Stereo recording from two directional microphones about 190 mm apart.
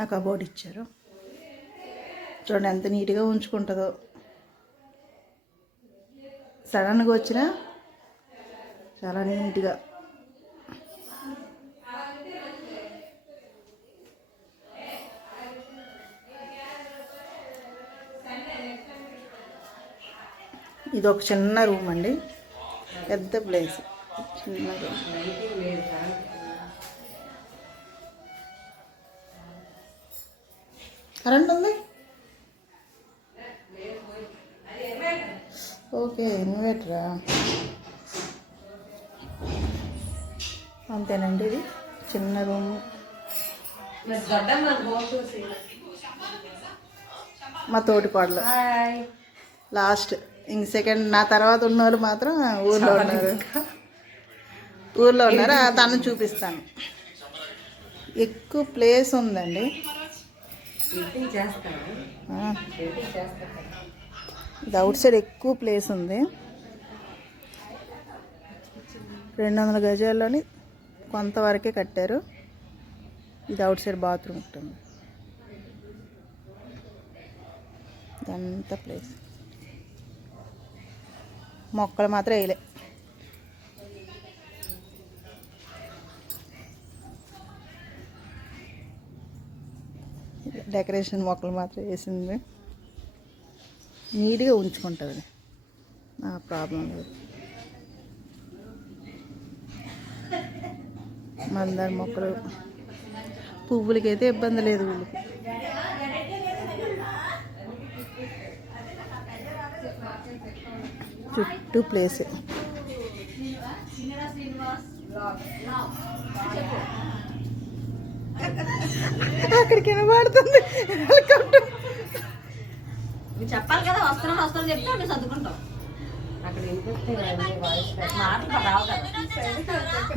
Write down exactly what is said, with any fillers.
ఆ కబోర్డ్ ఇచ్చారు. చూడండి ఎంత నీట్గా ఉంచుకుంటుందో. సడన్గా వచ్చినా చాలా నీట్గా. ఇది ఒక చిన్న రూమ్ అండి, పెద్ద ప్లేస్, చిన్న రూమ్. కరెంట్ ఉంది, ఓకే. ఇన్వర్టరా? అంతేనండి. ఇది చిన్న రూమ్. మా తోటి కోడలు లాస్ట్. ఇంక సెకండ్ నా తర్వాత ఉన్నవాళ్ళు మాత్రం ఊర్లో ఉన్నారు ఊర్లో ఉన్నారు తను చూపిస్తాను. ఎక్కువ ప్లేస్ ఉందండి. ఇది అవుట్ సైడ్ ఎక్కువ ప్లేస్ ఉంది. రెండు వందల గజాల్లోని కొంతవరకే కట్టారు. ఇది అవుట్ సైడ్ బాత్రూమ్ ఉంటుంది. ఇదంతా ప్లేస్. మొక్కలు మాత్రం వేయలే. డెకరేషన్ మొక్కలు మాత్రం వేసింది. నీట్గా ఉంచుకుంటుంది, నా ప్రాబ్లం లేదు. మందార మొక్కలు, పువ్వులకైతే ఇబ్బంది లేదు వీళ్ళకి. చుట్టూ ప్లేస్. అక్కడికి వినబడుతుంది హెలికాప్టర్. చెప్పాలి కదా, వస్త్రం వస్త్రం చెప్తే మేము చదువుకుంటాం. అక్కడ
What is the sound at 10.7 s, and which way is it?
Tambourine, 10° left (ahead or behind).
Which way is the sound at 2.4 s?
5° left (ahead or behind).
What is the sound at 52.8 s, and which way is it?
Speech, 10° right (ahead or behind).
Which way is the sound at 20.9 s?
10° left (ahead or behind).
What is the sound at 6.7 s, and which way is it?
A woman's voice, 10° left (ahead or behind).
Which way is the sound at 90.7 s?
5° left (ahead or behind).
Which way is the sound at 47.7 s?
10° left (ahead or behind).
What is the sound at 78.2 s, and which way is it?
A woman's voice, centre (ahead or behind).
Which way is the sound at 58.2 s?
Centre (ahead or behind).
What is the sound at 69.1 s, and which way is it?
A woman's voice, 15° left (ahead or behind).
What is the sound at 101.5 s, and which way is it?
A woman's voice, centre (ahead or behind).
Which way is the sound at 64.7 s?
15° left (ahead or behind).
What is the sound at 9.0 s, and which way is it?
A woman's voice, 15° left (ahead or behind).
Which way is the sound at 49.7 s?
Centre (ahead or behind).